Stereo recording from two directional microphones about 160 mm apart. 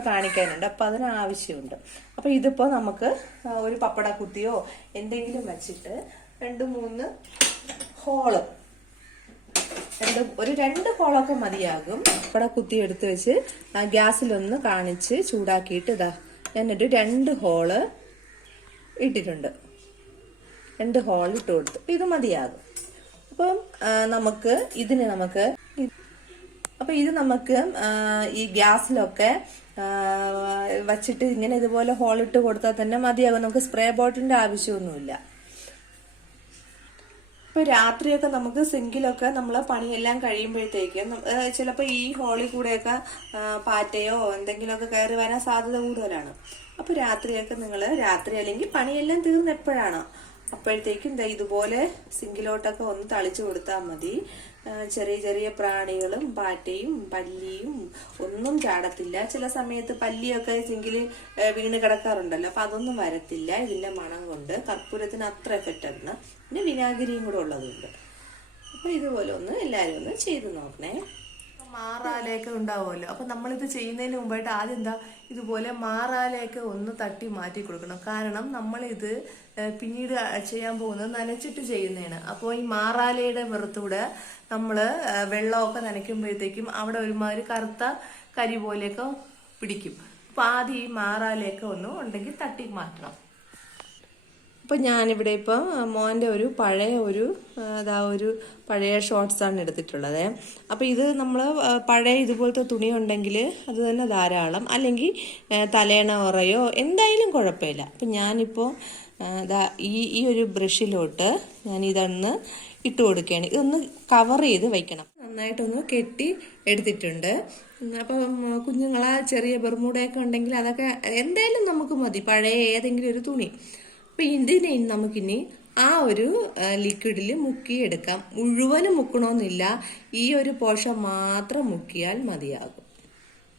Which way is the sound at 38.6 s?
35° right (ahead or behind).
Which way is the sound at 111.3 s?
50° left (ahead or behind).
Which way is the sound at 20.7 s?
45° right (ahead or behind).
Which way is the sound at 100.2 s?
45° left (ahead or behind).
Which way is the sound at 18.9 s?
40° right (ahead or behind).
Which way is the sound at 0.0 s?
40° right (ahead or behind).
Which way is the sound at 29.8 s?
40° right (ahead or behind).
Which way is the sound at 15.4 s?
45° right (ahead or behind).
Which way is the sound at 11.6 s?
45° right (ahead or behind).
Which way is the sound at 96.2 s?
30° left (ahead or behind).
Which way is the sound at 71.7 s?
20° left (ahead or behind).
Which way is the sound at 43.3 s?
40° right (ahead or behind).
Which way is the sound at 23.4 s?
45° right (ahead or behind).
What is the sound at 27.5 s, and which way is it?
Speech, 40° right (ahead or behind).